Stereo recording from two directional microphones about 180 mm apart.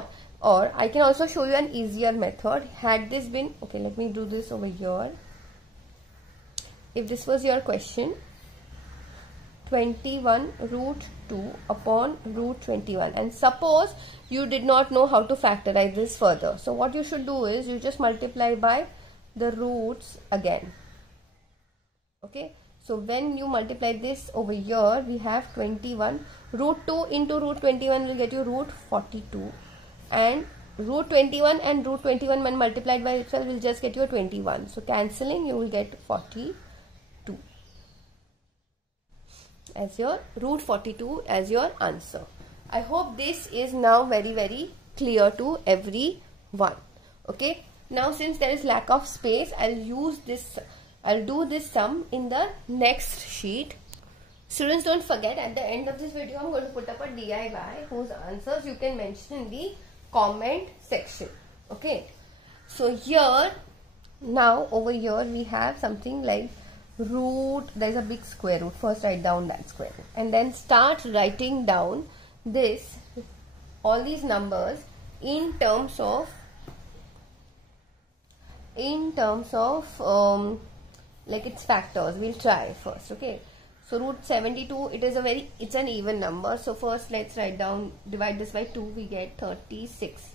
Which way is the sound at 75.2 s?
35° right (ahead or behind).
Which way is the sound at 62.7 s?
30° right (ahead or behind).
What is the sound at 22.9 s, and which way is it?
A woman's voice, 30° right (ahead or behind).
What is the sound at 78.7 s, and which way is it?
A woman's voice, 25° right (ahead or behind).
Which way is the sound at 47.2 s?
25° right (ahead or behind).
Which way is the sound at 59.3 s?
Centre (ahead or behind).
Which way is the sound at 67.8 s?
25° right (ahead or behind).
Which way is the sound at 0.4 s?
25° right (ahead or behind).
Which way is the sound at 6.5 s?
30° right (ahead or behind).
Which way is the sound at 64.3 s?
20° right (ahead or behind).